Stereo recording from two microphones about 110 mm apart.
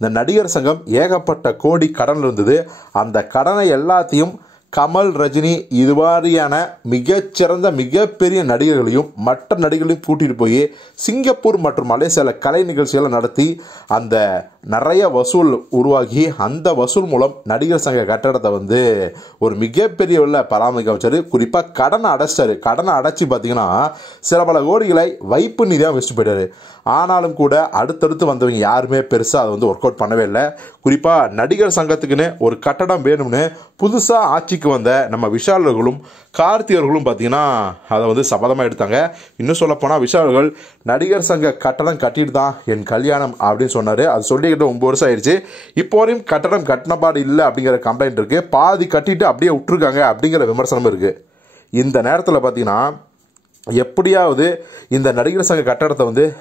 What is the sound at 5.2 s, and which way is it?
A man's voice, 35° left (ahead or behind).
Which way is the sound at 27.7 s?
25° left (ahead or behind).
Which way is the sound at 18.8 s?
35° left (ahead or behind).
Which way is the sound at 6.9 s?
45° left (ahead or behind).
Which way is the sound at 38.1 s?
5° right (ahead or behind).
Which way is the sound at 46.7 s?
30° left (ahead or behind).